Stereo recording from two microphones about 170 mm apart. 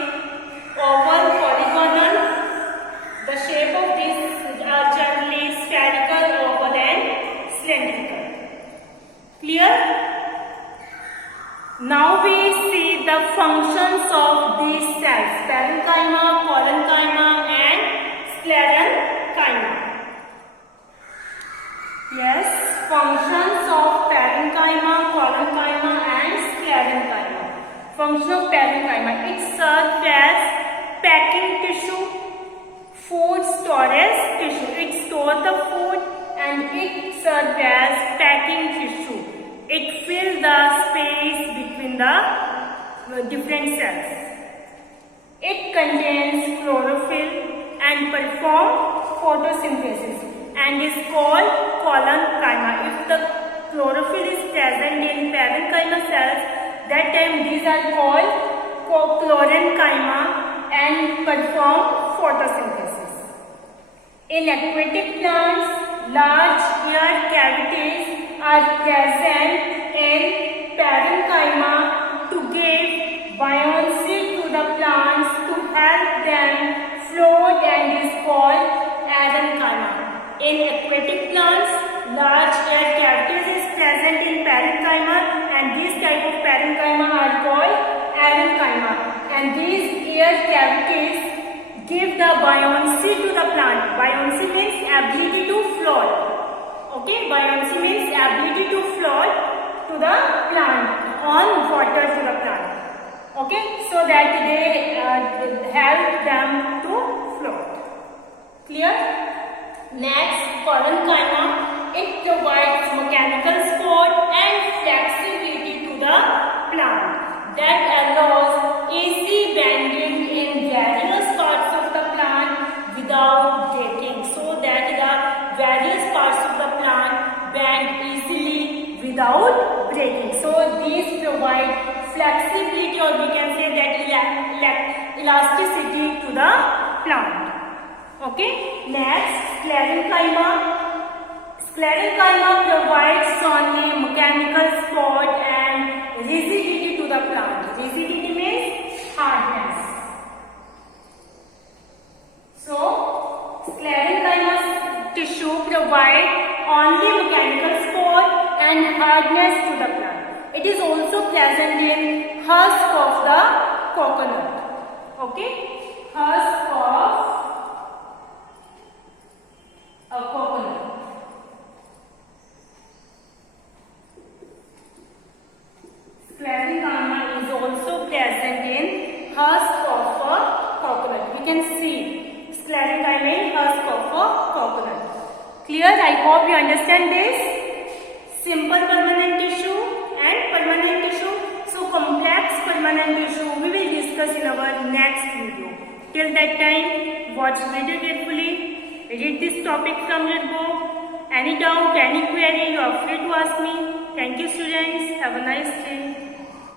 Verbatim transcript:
oval, polygonal. The shape of this are generally spherical, oval and cylindrical. Clear? Now we see the functions of these cells, parenchyma, collenchyma and sclerenchyma. Yes, functions of parenchyma, collenchyma and sclerenchyma. Function of parenchyma, it serves as packing tissue, food storage tissue. It stores the food and it serves as packing tissue. It fills the space between the different cells. It contains chlorophyll and performs photosynthesis and is called collenchyma. If the chlorophyll is present in parenchyma cells, that time these are called collenchyma and perform photosynthesis. In aquatic plants, large air cavities are present in parenchyma to give buoyancy to the plants to help them float and is called aerenchyma. In aquatic plants, large air cavities is present in parenchyma and these type of parenchyma are called aerenchyma. And these air cavities give the buoyancy to the plant. Buoyancy means ability to float. Okay, buoyancy means ability to float to the plant, on water to the plant. Okay, so that they uh, help them to float. Clear? Next, collenchyma. It provides mechanical support and flexibility to the plant that allows easy bending in various parts of the plant without breaking, so that the various parts of the plant bend easily without breaking. So these provide flexibility, or we can say that elasticity to the plant. Okay. Next, sclerenchyma. Sclerenchyma provides only mechanical support and rigidity to the plant. Rigidity means hardness. So, sclerenchyma tissue provides only mechanical support and hardness to the plant. It is also present in husk of the coconut. Okay, husk of a coconut. Sclerenchyma is also present in husk of a coconut. We can see sclerenchyma in husk of a coconut. Clear? I hope you understand this. Simple permanent tissue and permanent tissue. So complex permanent tissue we will discuss in our next video. Till that time, watch video carefully. Read this topic from your book. Any doubt, any query, you are free to ask me. Thank you, students. Have a nice day.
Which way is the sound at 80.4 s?
25° right (ahead or behind).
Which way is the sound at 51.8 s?
10° right (ahead or behind).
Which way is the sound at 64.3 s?
5° right (ahead or behind).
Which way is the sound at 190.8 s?
20° right (ahead or behind).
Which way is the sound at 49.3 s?
10° right (ahead or behind).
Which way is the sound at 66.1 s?
10° right (ahead or behind).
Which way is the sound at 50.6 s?
10° right (ahead or behind).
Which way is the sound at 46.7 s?
10° right (ahead or behind).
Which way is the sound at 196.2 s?
10° right (ahead or behind).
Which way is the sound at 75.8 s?
15° right (ahead or behind).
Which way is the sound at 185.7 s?
Centre (ahead or behind).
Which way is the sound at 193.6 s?
15° right (ahead or behind).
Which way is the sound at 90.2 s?
15° right (ahead or behind).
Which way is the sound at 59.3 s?
15° right (ahead or behind).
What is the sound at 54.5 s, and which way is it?
A woman's voice, 15° right (ahead or behind).